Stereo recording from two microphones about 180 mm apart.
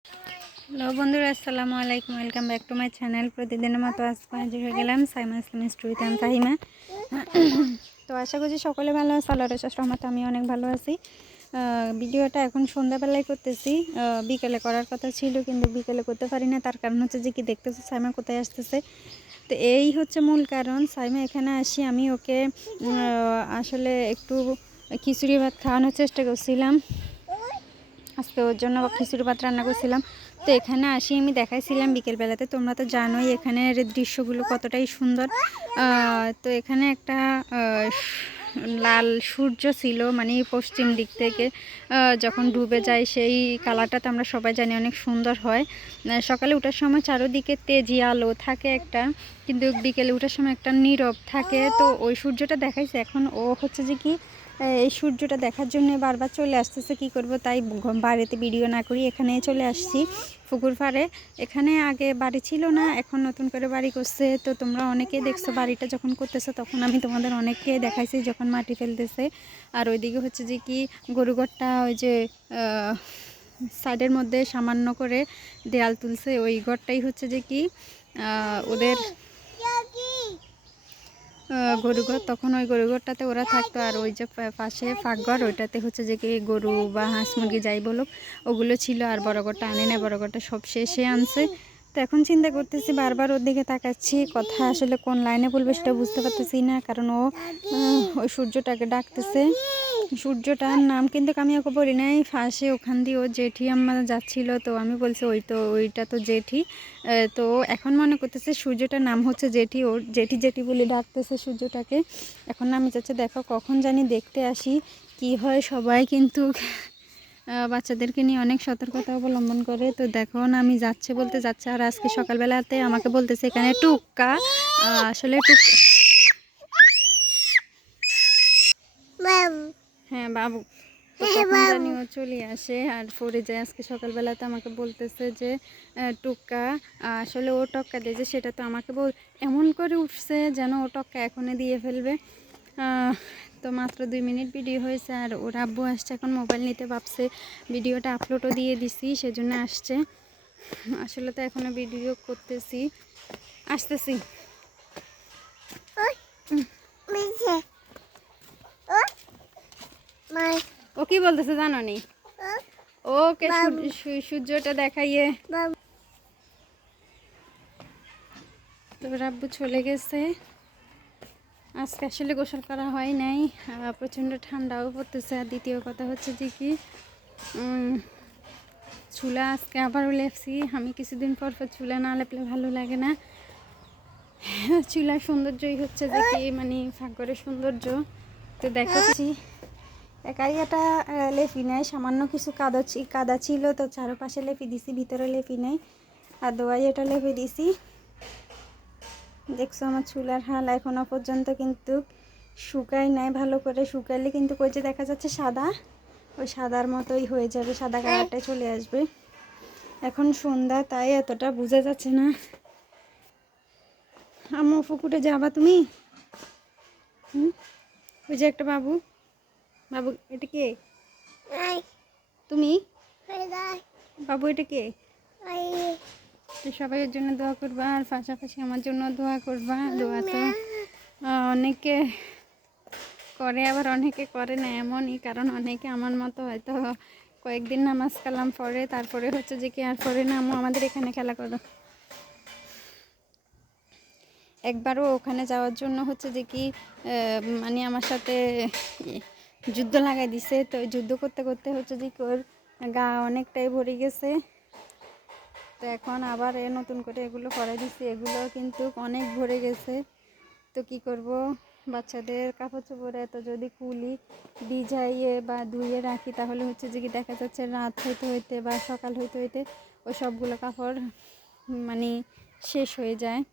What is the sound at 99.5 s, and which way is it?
Babbling, 15° left (ahead or behind).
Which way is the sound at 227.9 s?
15° right (ahead or behind).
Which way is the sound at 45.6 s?
5° left (ahead or behind).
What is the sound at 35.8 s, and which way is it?
Speech, centre (ahead or behind).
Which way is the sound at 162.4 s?
15° left (ahead or behind).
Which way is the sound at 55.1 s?
5° right (ahead or behind).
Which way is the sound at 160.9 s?
10° right (ahead or behind).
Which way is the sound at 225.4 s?
15° left (ahead or behind).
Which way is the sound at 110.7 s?
25° left (ahead or behind).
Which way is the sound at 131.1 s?
20° left (ahead or behind).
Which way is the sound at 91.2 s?
10° right (ahead or behind).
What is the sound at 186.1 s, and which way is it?
A child's voice, 15° left (ahead or behind).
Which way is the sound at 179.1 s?
5° right (ahead or behind).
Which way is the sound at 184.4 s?
5° right (ahead or behind).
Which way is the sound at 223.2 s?
10° left (ahead or behind).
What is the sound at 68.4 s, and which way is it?
A woman's voice, 5° right (ahead or behind).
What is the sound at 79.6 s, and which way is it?
Child singing, 25° left (ahead or behind).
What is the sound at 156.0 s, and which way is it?
A child's voice, 10° left (ahead or behind).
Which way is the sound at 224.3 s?
10° right (ahead or behind).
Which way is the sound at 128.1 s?
15° left (ahead or behind).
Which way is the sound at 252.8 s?
10° right (ahead or behind).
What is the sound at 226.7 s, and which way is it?
Speech, 10° right (ahead or behind).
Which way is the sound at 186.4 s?
5° right (ahead or behind).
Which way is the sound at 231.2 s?
5° right (ahead or behind).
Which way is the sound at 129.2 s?
15° left (ahead or behind).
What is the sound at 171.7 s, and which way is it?
Speech, 5° right (ahead or behind).